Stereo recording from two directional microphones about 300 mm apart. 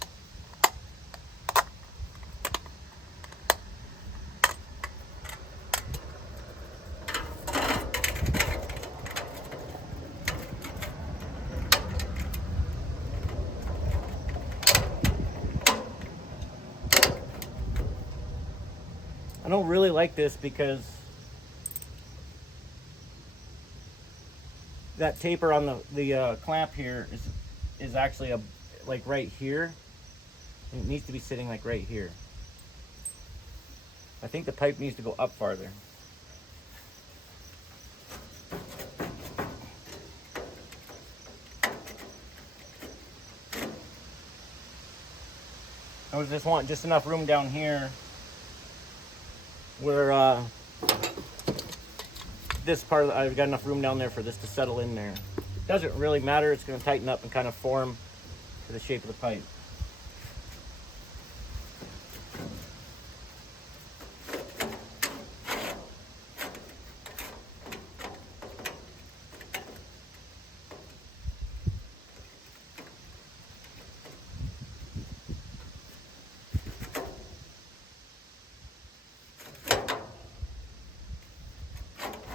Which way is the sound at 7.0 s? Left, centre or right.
Centre.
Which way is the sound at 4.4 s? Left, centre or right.
Centre.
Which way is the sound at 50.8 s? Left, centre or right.
Centre.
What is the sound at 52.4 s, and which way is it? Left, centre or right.
Speech, centre.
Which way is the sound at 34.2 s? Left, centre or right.
Centre.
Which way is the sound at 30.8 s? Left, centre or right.
Centre.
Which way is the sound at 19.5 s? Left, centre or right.
Centre.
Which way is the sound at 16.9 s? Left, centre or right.
Centre.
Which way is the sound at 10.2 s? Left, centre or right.
Centre.